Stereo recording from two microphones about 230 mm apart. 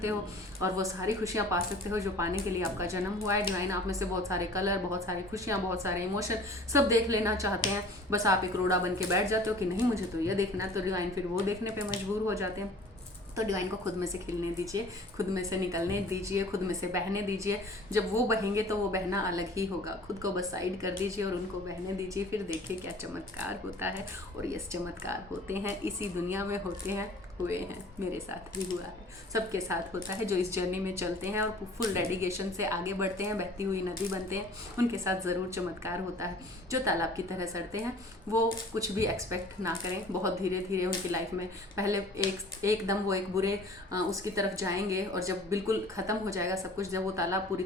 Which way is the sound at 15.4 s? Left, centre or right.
Centre.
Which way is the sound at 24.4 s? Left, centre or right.
Centre.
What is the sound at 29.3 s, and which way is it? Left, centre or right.
Speech, centre.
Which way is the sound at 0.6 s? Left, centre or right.
Centre.